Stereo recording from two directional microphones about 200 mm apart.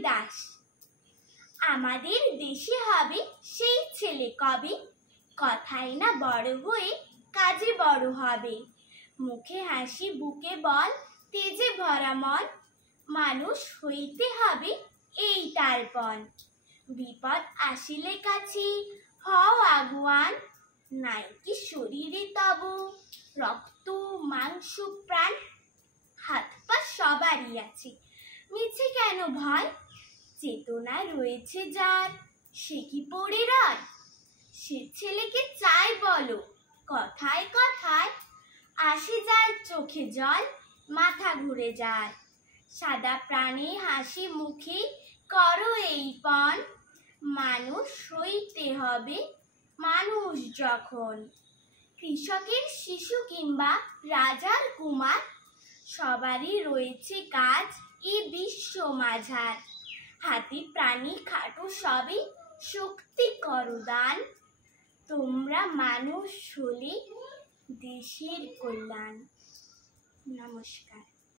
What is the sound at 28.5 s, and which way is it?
A woman's voice, 15° left (ahead or behind).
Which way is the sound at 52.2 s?
15° left (ahead or behind).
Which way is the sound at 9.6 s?
15° left (ahead or behind).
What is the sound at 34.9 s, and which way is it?
A woman's voice, 15° left (ahead or behind).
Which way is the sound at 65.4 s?
15° left (ahead or behind).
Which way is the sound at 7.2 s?
15° left (ahead or behind).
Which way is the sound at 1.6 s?
10° left (ahead or behind).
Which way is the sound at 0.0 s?
15° left (ahead or behind).